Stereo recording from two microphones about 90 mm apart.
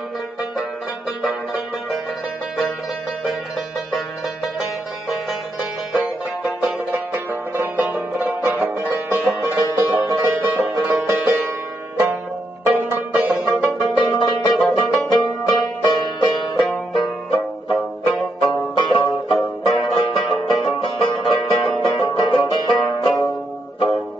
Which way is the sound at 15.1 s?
45° left (ahead or behind).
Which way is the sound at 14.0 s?
55° left (ahead or behind).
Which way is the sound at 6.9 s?
25° right (ahead or behind).